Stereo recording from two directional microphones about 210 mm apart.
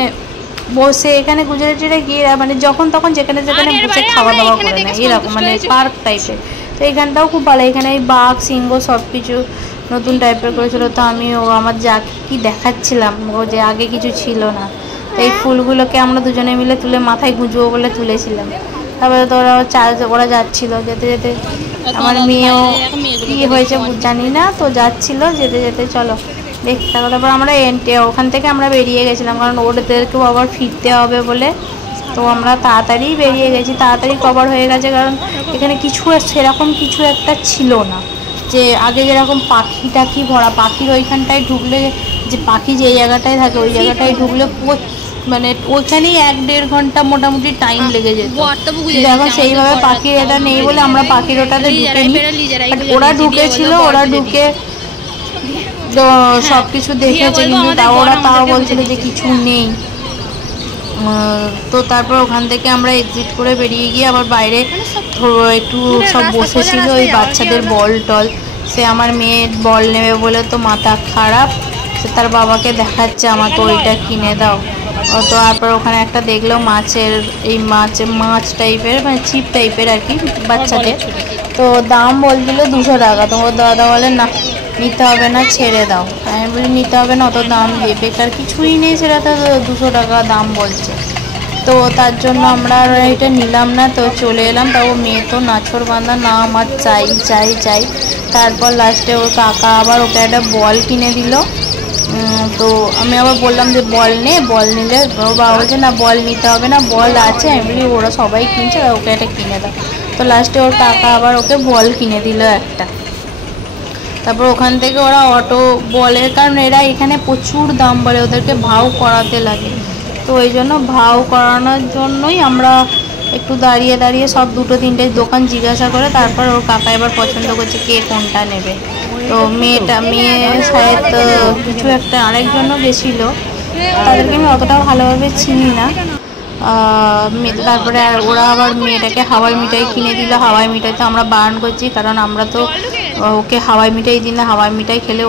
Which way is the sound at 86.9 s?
15° left (ahead or behind).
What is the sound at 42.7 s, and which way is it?
A woman's voice, 20° left (ahead or behind).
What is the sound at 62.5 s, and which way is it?
Speech, 15° left (ahead or behind).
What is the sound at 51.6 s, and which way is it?
A woman's voice, 20° right (ahead or behind).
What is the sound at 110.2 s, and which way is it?
Speech, 15° left (ahead or behind).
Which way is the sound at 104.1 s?
15° left (ahead or behind).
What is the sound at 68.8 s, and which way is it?
Speech, 15° left (ahead or behind).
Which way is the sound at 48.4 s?
20° right (ahead or behind).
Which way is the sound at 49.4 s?
15° left (ahead or behind).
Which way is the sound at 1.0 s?
15° left (ahead or behind).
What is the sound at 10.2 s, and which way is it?
A woman's voice, 10° left (ahead or behind).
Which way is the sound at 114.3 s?
20° left (ahead or behind).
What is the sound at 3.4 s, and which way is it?
A woman's voice, 5° right (ahead or behind).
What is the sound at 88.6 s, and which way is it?
Speech, 15° left (ahead or behind).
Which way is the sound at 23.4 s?
10° left (ahead or behind).